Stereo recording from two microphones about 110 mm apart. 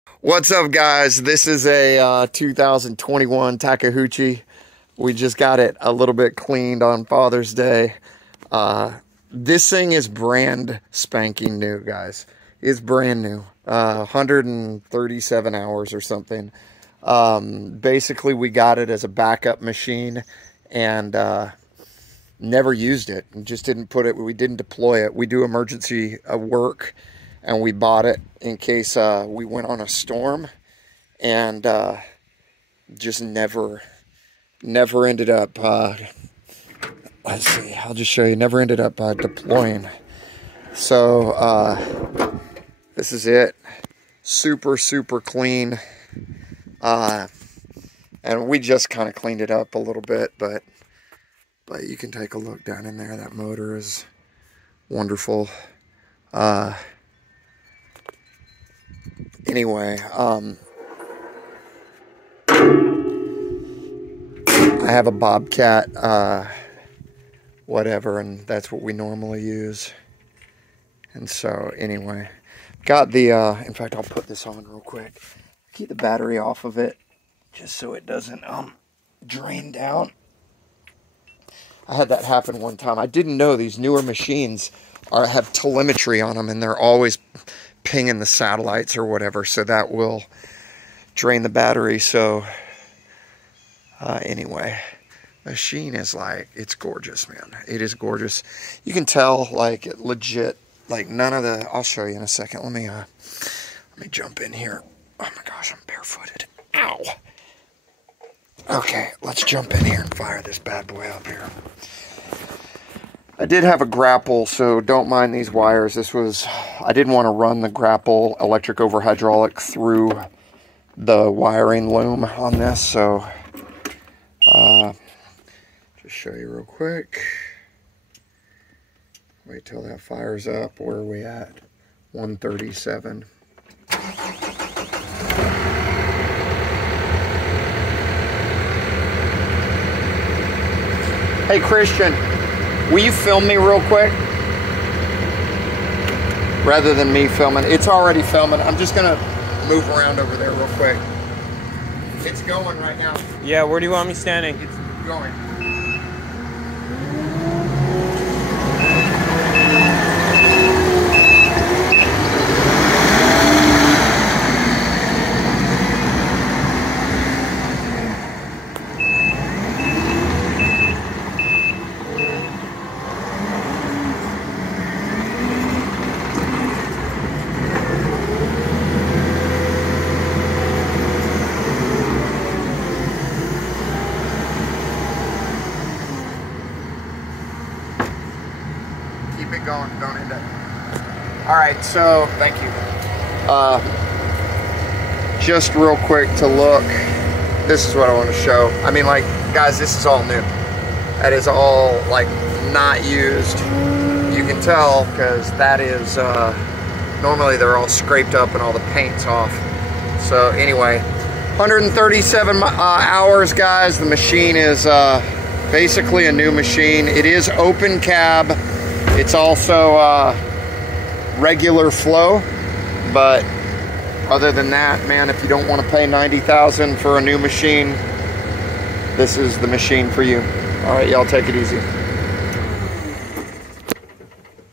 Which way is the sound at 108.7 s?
40° right (ahead or behind).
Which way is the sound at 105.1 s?
50° right (ahead or behind).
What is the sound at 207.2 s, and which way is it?
Speech, 10° right (ahead or behind).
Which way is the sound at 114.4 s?
10° right (ahead or behind).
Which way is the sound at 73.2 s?
15° right (ahead or behind).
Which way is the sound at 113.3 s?
10° left (ahead or behind).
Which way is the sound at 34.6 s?
80° right.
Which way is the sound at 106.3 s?
55° right (ahead or behind).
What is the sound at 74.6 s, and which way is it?
Speech, 20° left (ahead or behind).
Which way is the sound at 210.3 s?
15° right (ahead or behind).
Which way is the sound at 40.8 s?
35° right (ahead or behind).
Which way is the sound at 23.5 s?
50° right (ahead or behind).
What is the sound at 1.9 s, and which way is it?
Speech, 60° right (ahead or behind).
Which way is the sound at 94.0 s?
20° right (ahead or behind).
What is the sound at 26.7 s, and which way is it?
Speech, 45° right (ahead or behind).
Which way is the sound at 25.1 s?
25° right (ahead or behind).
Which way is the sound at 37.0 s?
60° right (ahead or behind).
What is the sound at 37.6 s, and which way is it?
Speech, 60° right (ahead or behind).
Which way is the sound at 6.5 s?
5° right (ahead or behind).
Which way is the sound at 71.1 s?
5° right (ahead or behind).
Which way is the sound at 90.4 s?
25° right (ahead or behind).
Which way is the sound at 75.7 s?
30° left (ahead or behind).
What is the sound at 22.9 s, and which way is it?
Speech, 40° right (ahead or behind).